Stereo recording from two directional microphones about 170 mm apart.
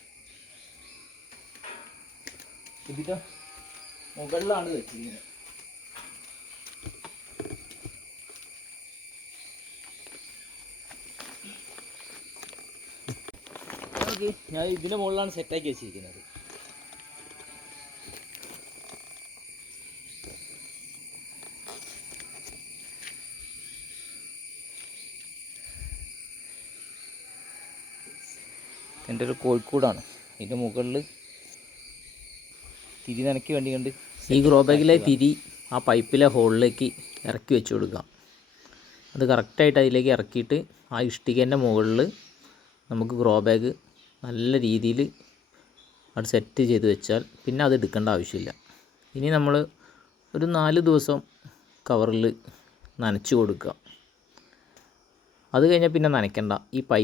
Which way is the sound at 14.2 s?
20° right (ahead or behind).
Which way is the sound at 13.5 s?
10° left (ahead or behind).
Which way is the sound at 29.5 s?
20° right (ahead or behind).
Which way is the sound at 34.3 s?
Centre (ahead or behind).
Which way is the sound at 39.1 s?
Centre (ahead or behind).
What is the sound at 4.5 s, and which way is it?
Speech, 20° left (ahead or behind).